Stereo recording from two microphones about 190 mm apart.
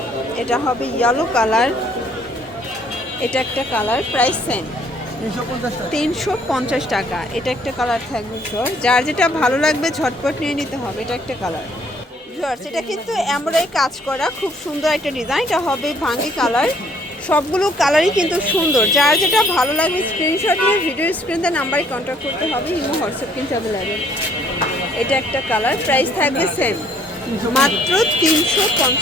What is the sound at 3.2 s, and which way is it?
Speech, 5° left (ahead or behind).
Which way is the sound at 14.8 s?
Centre (ahead or behind).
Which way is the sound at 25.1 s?
10° left (ahead or behind).